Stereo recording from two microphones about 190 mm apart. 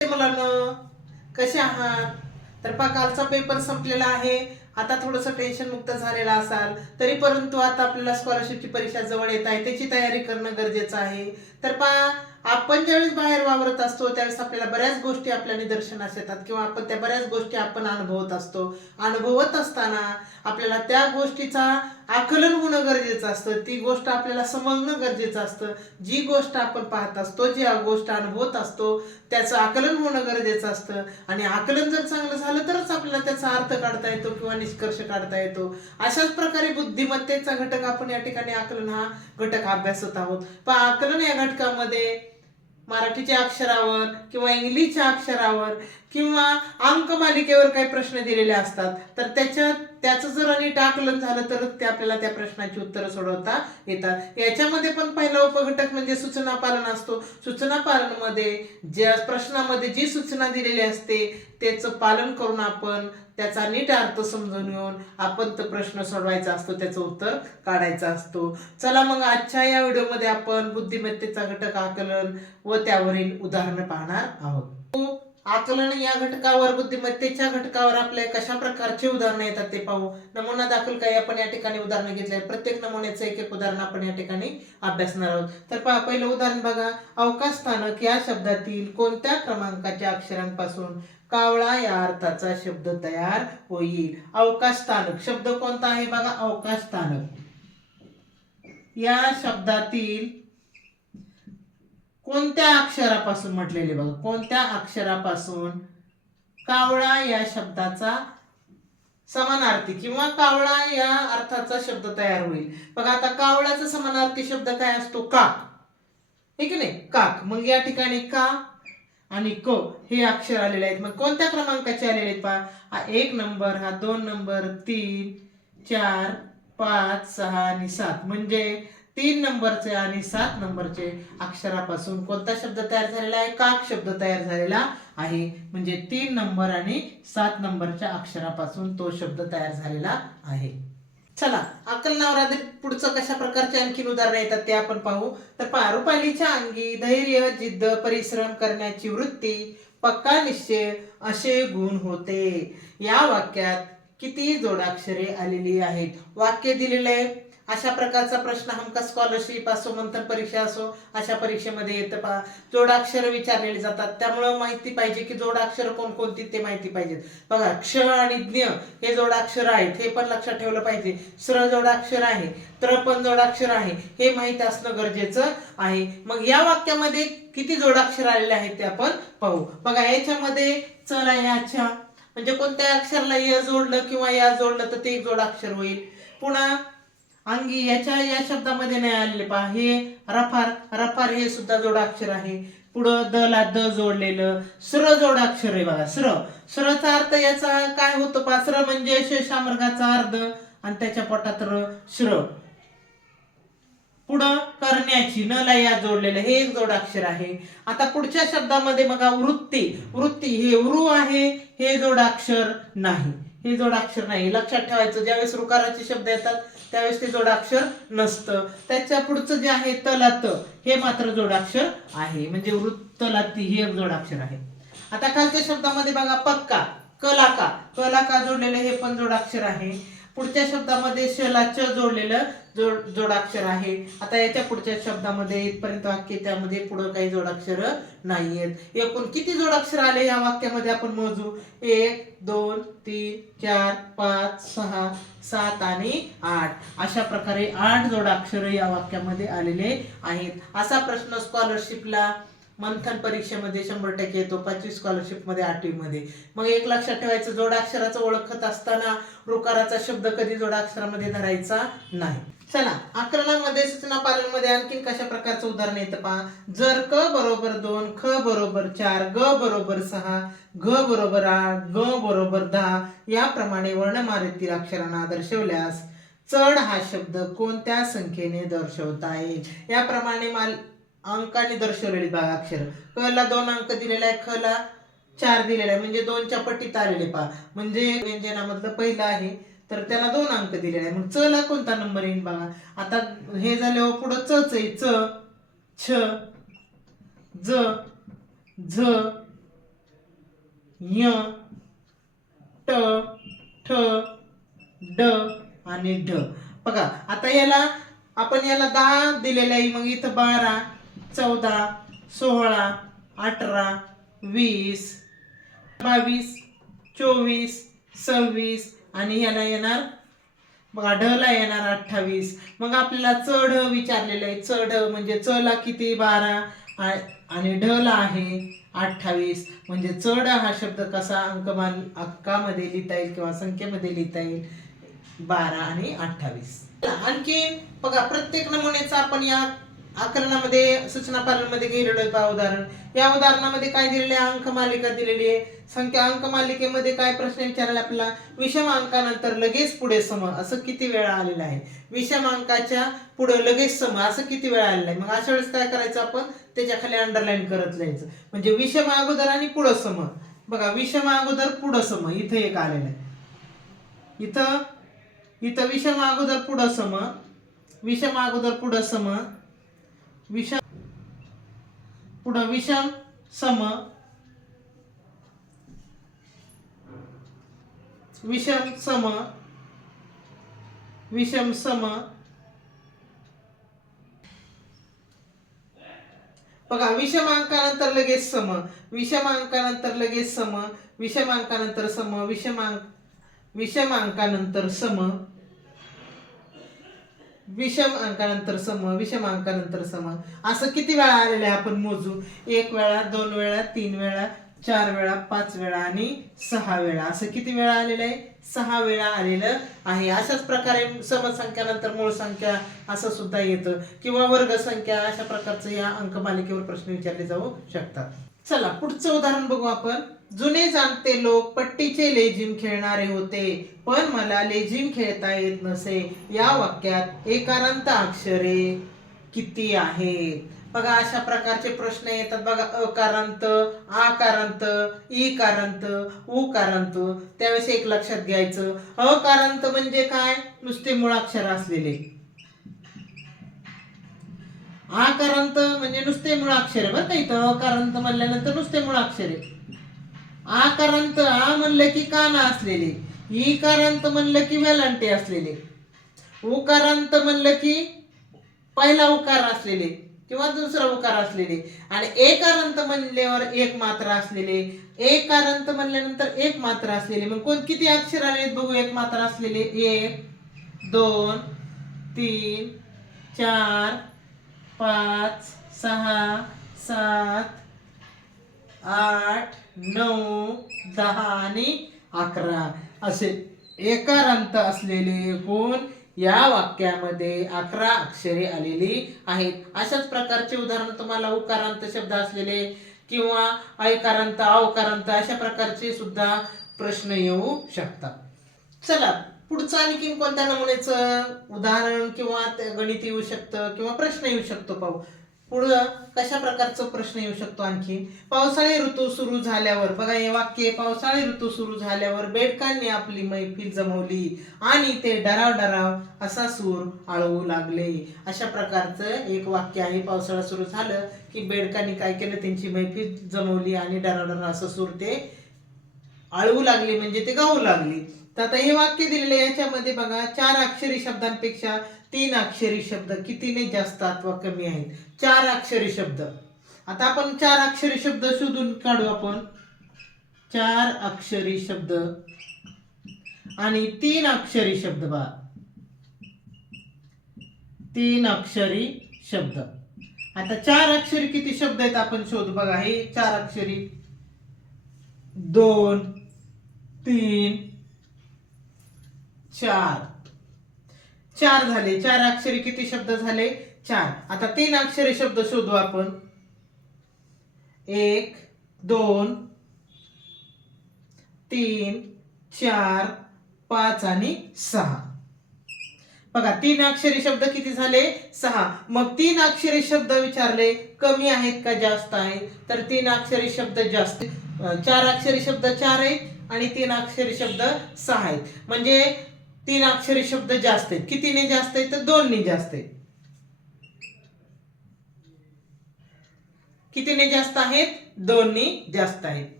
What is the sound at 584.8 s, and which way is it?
Speech, 15° right (ahead or behind).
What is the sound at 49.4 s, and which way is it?
Speech, 15° right (ahead or behind).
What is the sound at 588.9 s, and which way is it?
Speech, 15° right (ahead or behind).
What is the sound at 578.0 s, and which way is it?
Speech, 15° right (ahead or behind).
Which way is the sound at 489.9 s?
15° right (ahead or behind).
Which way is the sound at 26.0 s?
15° right (ahead or behind).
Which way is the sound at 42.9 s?
20° right (ahead or behind).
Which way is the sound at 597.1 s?
15° right (ahead or behind).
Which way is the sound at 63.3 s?
15° right (ahead or behind).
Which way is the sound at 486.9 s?
10° right (ahead or behind).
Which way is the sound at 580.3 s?
10° right (ahead or behind).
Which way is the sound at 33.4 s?
20° right (ahead or behind).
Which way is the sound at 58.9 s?
15° right (ahead or behind).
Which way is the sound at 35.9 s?
15° right (ahead or behind).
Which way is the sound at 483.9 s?
10° right (ahead or behind).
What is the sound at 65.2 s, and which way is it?
Speech, 15° right (ahead or behind).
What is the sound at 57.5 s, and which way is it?
Speech, 15° right (ahead or behind).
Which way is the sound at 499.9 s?
20° right (ahead or behind).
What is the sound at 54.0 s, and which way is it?
Speech, 15° right (ahead or behind).